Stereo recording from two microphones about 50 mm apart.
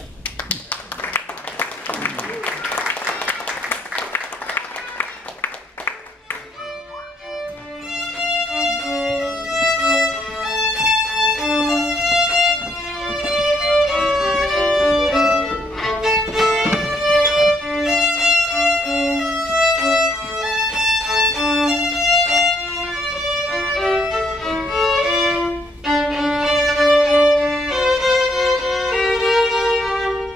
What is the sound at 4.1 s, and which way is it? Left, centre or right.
Applause, left.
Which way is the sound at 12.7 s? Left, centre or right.
Centre.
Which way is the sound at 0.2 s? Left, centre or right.
Left.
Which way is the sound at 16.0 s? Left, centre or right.
Centre.